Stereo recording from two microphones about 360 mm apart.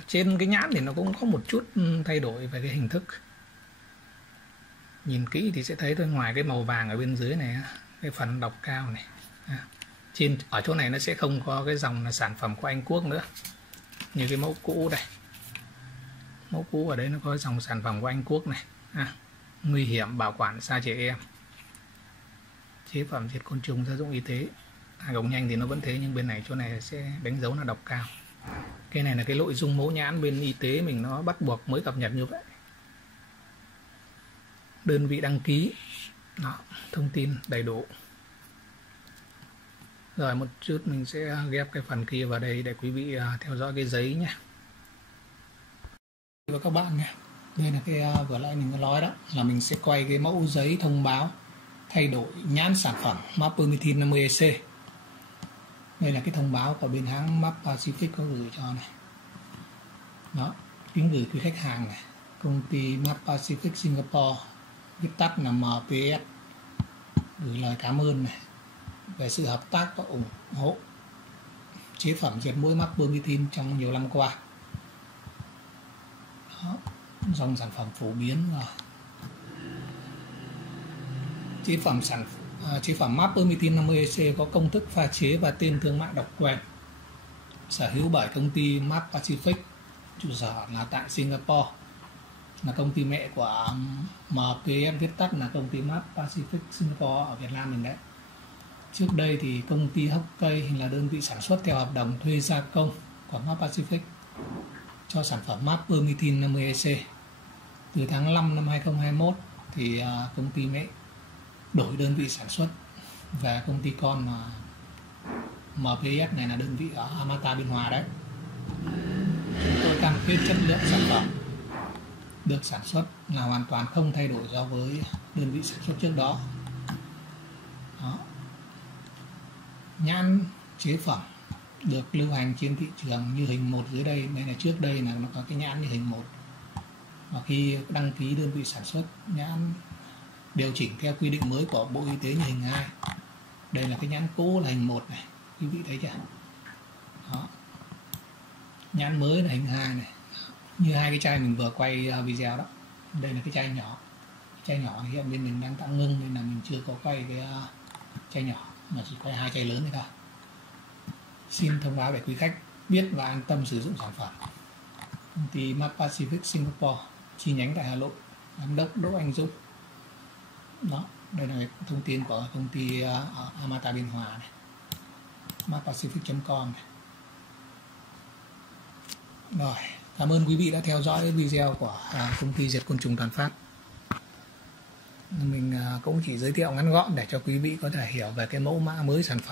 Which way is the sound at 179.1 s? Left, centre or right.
Centre.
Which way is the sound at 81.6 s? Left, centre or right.
Centre.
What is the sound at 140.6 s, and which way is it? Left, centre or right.
Speech, centre.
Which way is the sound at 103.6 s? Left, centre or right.
Centre.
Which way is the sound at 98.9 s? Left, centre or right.
Centre.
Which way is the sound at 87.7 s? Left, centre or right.
Centre.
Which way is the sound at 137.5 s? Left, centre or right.
Centre.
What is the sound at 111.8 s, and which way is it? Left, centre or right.
Speech, centre.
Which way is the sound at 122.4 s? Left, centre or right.
Centre.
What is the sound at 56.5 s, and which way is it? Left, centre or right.
Speech, centre.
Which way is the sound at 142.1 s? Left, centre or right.
Centre.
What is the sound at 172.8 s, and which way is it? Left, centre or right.
Speech, centre.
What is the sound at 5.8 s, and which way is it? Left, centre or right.
Speech, centre.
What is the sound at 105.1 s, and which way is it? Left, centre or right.
Speech, centre.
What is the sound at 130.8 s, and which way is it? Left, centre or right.
Speech, centre.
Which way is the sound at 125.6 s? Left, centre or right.
Centre.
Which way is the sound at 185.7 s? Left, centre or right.
Centre.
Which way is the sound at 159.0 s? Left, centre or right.
Centre.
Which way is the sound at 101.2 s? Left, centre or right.
Centre.